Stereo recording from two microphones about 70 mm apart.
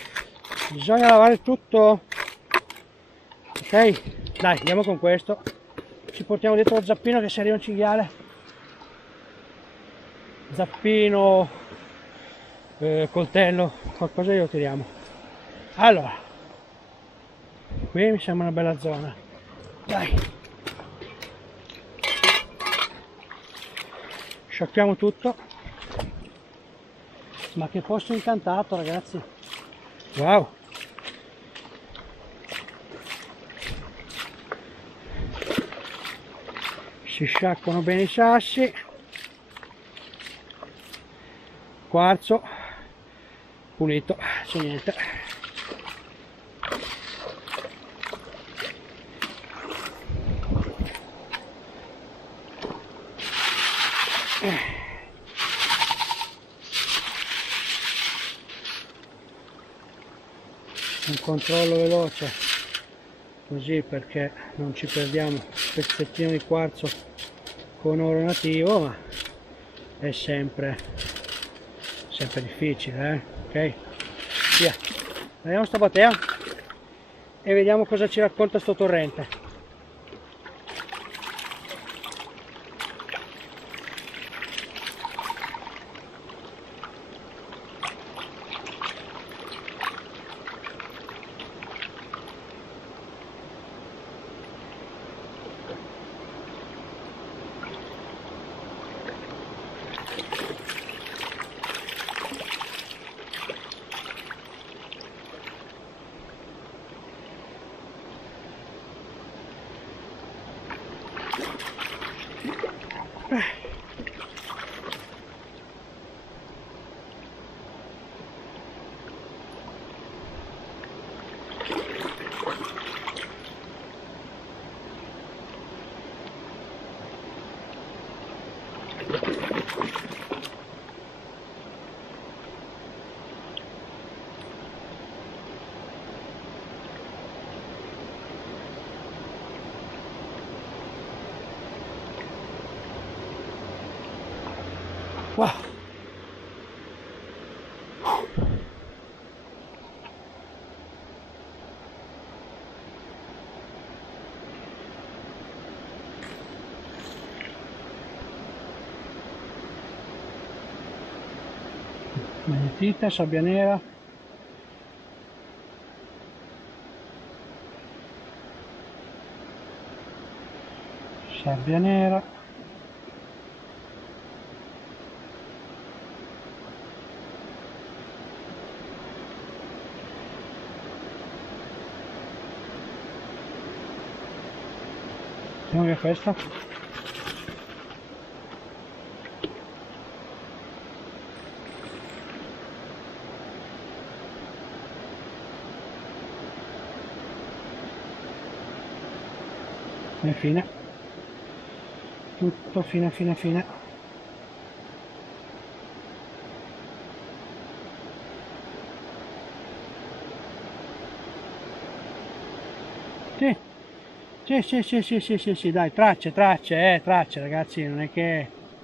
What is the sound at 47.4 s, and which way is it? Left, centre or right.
Boat, centre.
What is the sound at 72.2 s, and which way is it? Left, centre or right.
Speech, centre.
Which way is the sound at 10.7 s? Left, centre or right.
Centre.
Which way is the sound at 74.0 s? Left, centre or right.
Centre.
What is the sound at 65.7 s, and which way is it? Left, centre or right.
Speech, centre.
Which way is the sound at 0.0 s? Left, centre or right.
Centre.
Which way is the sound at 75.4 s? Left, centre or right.
Centre.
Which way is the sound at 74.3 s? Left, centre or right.
Centre.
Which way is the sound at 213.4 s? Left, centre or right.
Centre.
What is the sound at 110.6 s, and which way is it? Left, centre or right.
Boat, centre.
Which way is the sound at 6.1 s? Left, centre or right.
Left.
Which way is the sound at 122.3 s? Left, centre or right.
Centre.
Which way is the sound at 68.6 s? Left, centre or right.
Left.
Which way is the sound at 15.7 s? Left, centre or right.
Centre.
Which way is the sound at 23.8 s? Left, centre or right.
Centre.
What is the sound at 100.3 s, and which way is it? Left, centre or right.
Trickle, centre.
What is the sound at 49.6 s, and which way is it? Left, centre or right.
Boat, right.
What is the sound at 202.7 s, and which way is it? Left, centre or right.
Speech, centre.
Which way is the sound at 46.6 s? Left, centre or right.
Centre.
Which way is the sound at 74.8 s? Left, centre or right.
Centre.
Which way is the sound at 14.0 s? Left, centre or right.
Left.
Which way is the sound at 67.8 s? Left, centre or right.
Centre.